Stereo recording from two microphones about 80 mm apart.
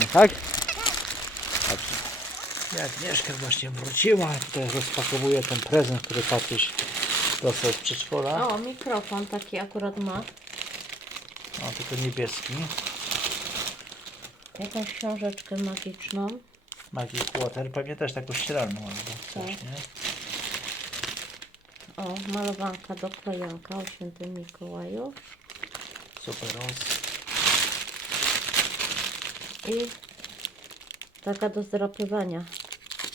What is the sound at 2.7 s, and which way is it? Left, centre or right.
Speech, left.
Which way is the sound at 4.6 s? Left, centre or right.
Centre.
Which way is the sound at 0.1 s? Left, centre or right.
Left.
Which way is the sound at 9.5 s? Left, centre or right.
Centre.